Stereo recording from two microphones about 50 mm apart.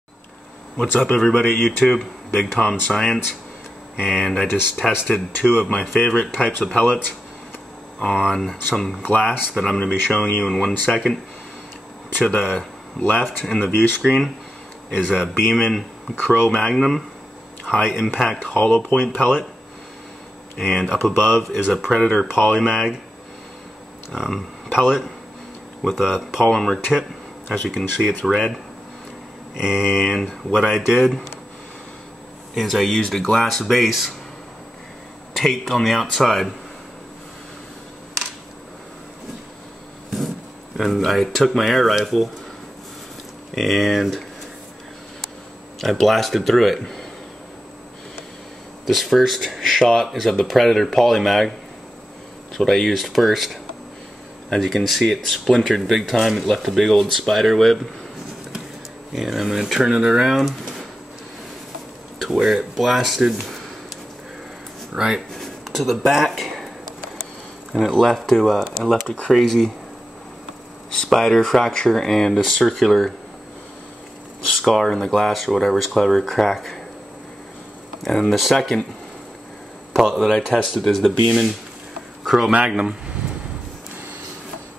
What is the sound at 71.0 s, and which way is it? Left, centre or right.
Speech, centre.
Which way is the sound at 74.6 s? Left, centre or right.
Centre.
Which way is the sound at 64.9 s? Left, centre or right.
Centre.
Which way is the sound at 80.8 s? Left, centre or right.
Centre.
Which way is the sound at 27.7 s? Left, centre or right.
Centre.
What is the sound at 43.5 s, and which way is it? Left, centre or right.
Speech, centre.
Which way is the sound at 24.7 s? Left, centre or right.
Centre.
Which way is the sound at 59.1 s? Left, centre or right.
Centre.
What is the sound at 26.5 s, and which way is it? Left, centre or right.
Speech, centre.